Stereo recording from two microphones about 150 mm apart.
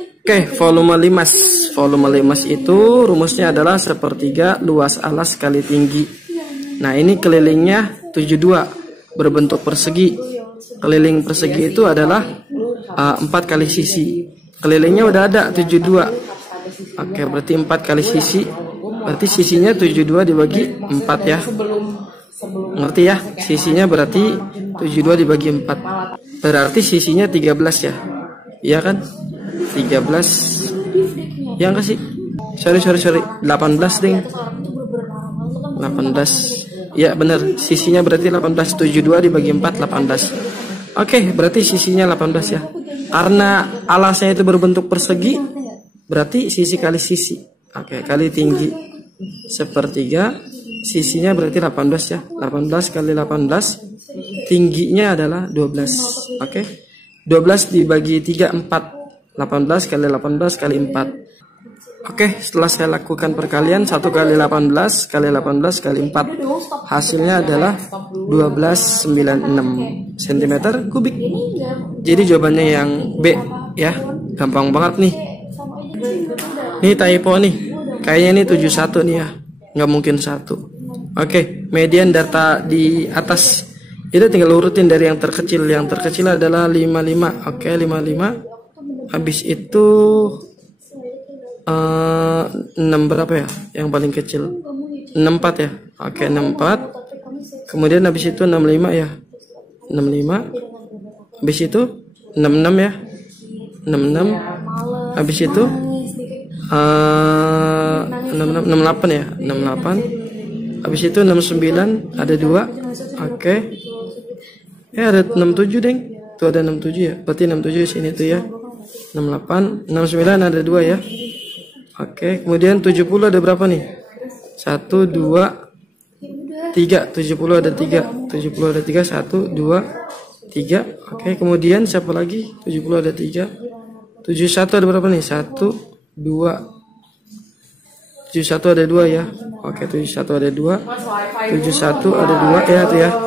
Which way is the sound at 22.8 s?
5° right (ahead or behind).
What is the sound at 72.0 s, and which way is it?
A man's voice, centre (ahead or behind).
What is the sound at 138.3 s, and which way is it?
Speech, centre (ahead or behind).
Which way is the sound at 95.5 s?
10° right (ahead or behind).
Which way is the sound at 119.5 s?
5° right (ahead or behind).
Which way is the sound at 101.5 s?
5° right (ahead or behind).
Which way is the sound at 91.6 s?
5° right (ahead or behind).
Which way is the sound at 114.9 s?
5° right (ahead or behind).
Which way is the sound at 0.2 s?
10° right (ahead or behind).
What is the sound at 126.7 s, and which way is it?
A man's voice, centre (ahead or behind).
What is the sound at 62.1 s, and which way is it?
Speech, 15° right (ahead or behind).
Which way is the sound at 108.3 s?
Centre (ahead or behind).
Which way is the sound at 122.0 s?
5° right (ahead or behind).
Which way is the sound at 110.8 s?
5° right (ahead or behind).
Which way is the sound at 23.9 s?
5° right (ahead or behind).